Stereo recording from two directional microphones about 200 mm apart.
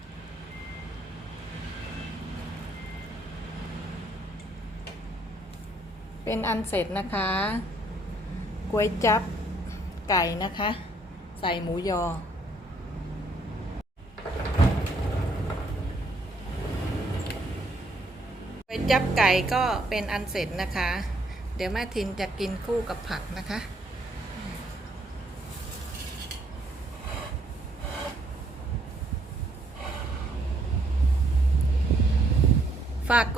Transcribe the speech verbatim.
เป็นอันเสร็จนะคะก๋วยจั๊บไก่นะคะใส่หมูยอก๋วยจั๊บไก่ก็เป็นอันเสร็จนะคะเดี๋ยวแม่ทินจะกินคู่กับผักนะคะฝาก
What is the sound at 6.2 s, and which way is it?
A woman's voice, 10° left (ahead or behind).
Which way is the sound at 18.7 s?
Centre (ahead or behind).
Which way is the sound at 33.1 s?
5° right (ahead or behind).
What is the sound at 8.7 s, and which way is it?
A woman's voice, 15° left (ahead or behind).